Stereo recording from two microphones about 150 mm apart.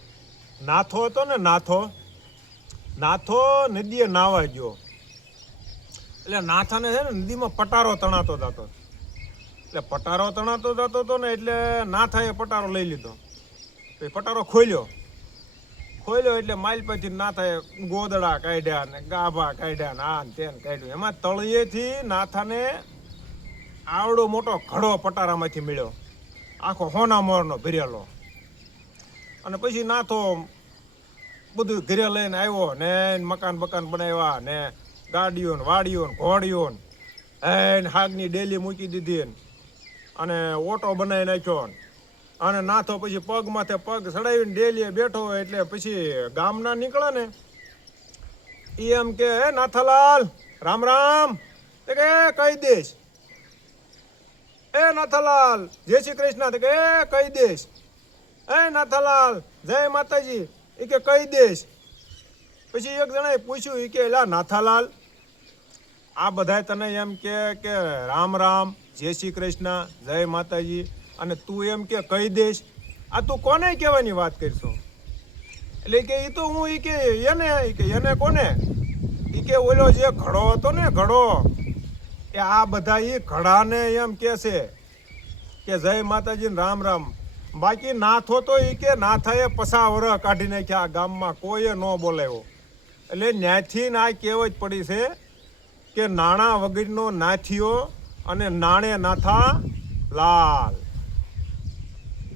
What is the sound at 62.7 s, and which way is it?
Speech, 20° right (ahead or behind).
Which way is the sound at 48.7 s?
15° right (ahead or behind).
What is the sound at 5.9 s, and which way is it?
Speech, 20° right (ahead or behind).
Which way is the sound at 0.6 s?
20° right (ahead or behind).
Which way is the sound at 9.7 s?
20° right (ahead or behind).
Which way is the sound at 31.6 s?
20° right (ahead or behind).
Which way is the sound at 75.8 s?
20° right (ahead or behind).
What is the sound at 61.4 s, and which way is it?
Speech, 20° right (ahead or behind).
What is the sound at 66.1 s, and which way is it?
Speech, 15° right (ahead or behind).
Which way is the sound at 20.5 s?
15° right (ahead or behind).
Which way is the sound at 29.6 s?
20° right (ahead or behind).